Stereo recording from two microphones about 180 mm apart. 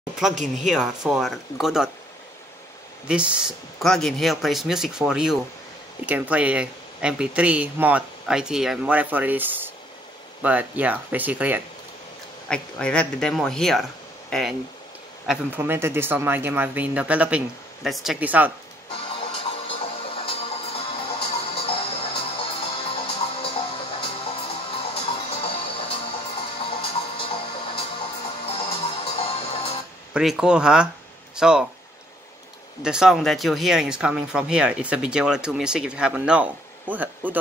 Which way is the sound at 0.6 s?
Centre (ahead or behind).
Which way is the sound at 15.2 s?
10° right (ahead or behind).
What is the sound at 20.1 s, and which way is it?
Music, 30° left (ahead or behind).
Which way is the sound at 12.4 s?
5° left (ahead or behind).